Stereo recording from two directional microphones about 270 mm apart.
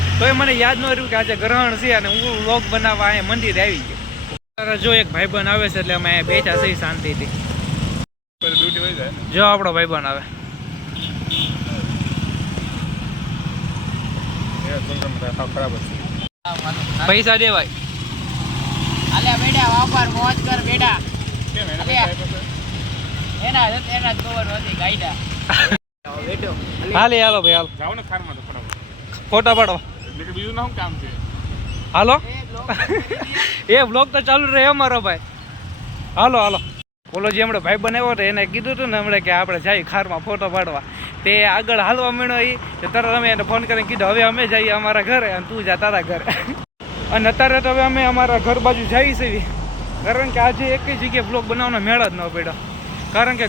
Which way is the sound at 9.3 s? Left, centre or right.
Centre.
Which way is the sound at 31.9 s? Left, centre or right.
Centre.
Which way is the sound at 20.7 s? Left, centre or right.
Centre.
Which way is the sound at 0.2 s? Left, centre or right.
Centre.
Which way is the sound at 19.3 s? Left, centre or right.
Centre.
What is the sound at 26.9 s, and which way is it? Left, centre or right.
Speech, centre.